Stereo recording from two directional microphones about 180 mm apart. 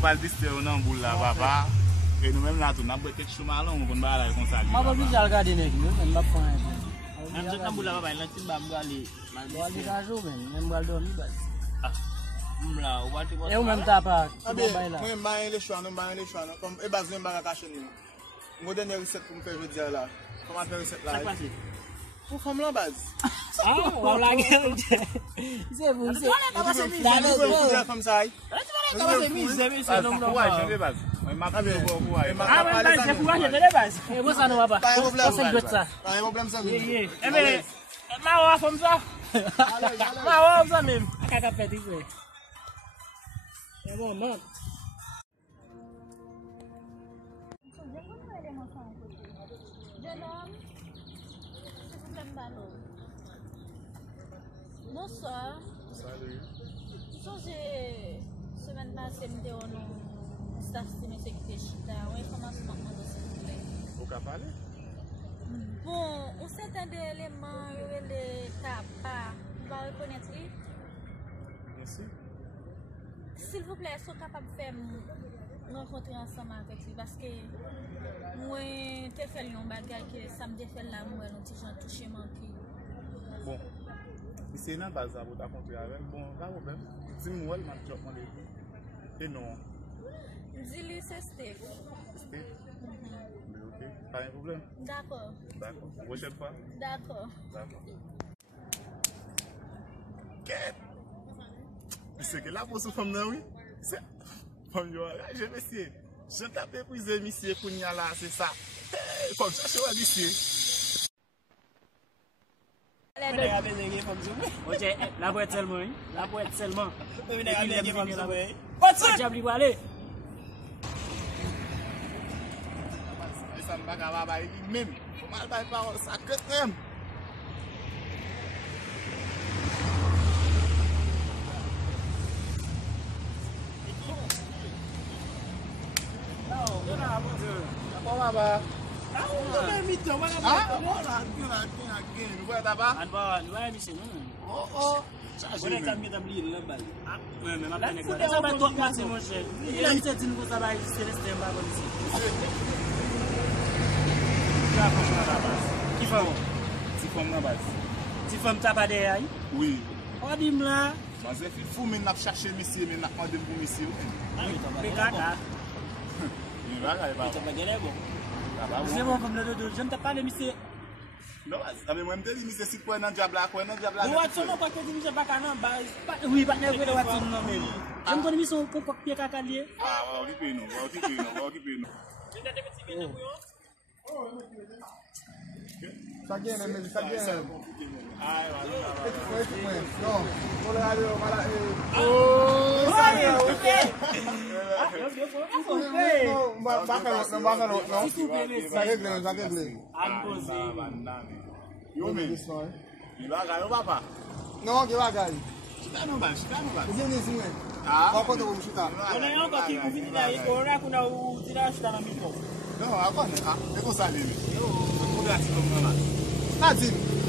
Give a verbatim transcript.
pas distraire dans boule là papa et nous même là tout n'a pas quelque chose mal on va aller comme ça. Moi pas plus regarder nèg yo, on va prendre. Même ça dans boule là papa, là tu vas me aller. Moi aller à jour même, même va dormir bas. Ah. M'la, ou va te voir. Et ou même ta pas. Ah bien, moi bailler les choix, non bailler les choix comme et bas même pas cacher nous. Mon dernière recette pour me faire dire là. Comment faire recette là? Pour femme la base. Ah, on la gueule. C'est vous, c'est. Là, comme ça. Tu vas les mis, c'est mis, c'est non non. Je vais base. Ma femme est pour moi. Ah, mais là, c'est pour moi, je vais les base. Et moi ça ne va pas. Pas un problème ça. Pas un problème ça. Eh mais ma femme ça. Ma femme ça même. Caca fait dit. C'est bon, non. Bonsoir. Salut. Songez semaine passée, nous étions en staff de sécurité chita. Oui, commencement de s'il vous plaît. Vous pouvez parler? Bon, on certains éléments, les tapas, on va reconnaître. Merci. S'il vous plaît, sont capables de faire rencontrer ensemble avec lui parce que moi, j'ai fait un bagage que ça me fait là, moi, un petit gens touché mon pied. Bon. C'est une base à vous raconter avec. Bon, là, problème. Dis-moi, je vais te demander. Et non. Dis-lui, c'est Steve. Steve? Mais ok, pas un problème. D'accord. D'accord. Prochaine fois? D'accord. D'accord. Qu'est-ce? C'est que là, pour ce femme là, oui? C'est. Comme je vais essayer. Je tape épuisé, monsieur, pour y aller là, c'est ça. Comme ça, je vais ici. La boîte seulement, la boîte seulement. Pas ça, j'ai aller. Ça ne va pas aller même. Mal pas parole, ça que même. Non, non, bon Dieu. Pas ah, on va mettre on va mettre on va nous voyons d'abord on va nous voyons monsieur oh oh ça je vais t'amener d'abli là bas ah ouais mais ma peine ça va toi passer mon cher il a dit c'est une ça va exister rester pas comme ici ça franchement la base qui fait si comme la base si femme t'a pas derrière oui on dit là ça c'est fou mais n'a chercher monsieur mais n'a pas de pour monsieur mais caca il va là il va bon. C'est bon comme le dodo, je ne t'ai pas de monsieur. Non, mais moi je me dis monsieur si quoi dans diable là, quoi dans diable là. Watson non pas que dis monsieur pas canon base. Oui, pas nerveux de Watson non même. Je me connais monsieur pour pour pied caca lié. Ah, on va occuper nous, on va occuper nous, on va occuper nous. Tu n'as des petits bien oh. Ça vient mais ça vient. Ah, voilà. Non, on va aller voilà. Oh, ça vient. Non, pas pas non, pas non. Ça règle, ça règle. Imposé. Yo mais. Il va gagner papa. Non, il va gagner. Chita non ba, chita non ba. Bien ici mais. Ah. Pas contre vous chita. On est encore qui vous dit là, on a qu'on a ou tirer chita dans micro. Non, encore ah, c'est comme ça lui. Yo, on va dire comme ça. Nadine.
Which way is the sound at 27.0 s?
35° right (ahead or behind).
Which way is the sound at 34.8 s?
20° left (ahead or behind).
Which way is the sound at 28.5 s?
25° right (ahead or behind).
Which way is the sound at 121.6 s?
50° right (ahead or behind).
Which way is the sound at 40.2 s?
5° right (ahead or behind).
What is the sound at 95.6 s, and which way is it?
Speech, 10° right (ahead or behind).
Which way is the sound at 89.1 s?
20° right (ahead or behind).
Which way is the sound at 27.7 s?
15° left (ahead or behind).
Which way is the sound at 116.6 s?
15° right (ahead or behind).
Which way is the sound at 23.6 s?
45° right (ahead or behind).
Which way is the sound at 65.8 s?
Centre (ahead or behind).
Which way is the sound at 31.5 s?
10° left (ahead or behind).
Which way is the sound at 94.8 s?
10° left (ahead or behind).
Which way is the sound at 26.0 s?
15° right (ahead or behind).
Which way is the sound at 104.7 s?
15° right (ahead or behind).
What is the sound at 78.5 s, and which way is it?
Speech, 5° left (ahead or behind).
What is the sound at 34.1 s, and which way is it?
Speech, 30° right (ahead or behind).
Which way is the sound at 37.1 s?
Centre (ahead or behind).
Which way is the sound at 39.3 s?
25° right (ahead or behind).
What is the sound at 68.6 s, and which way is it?
Speech, centre (ahead or behind).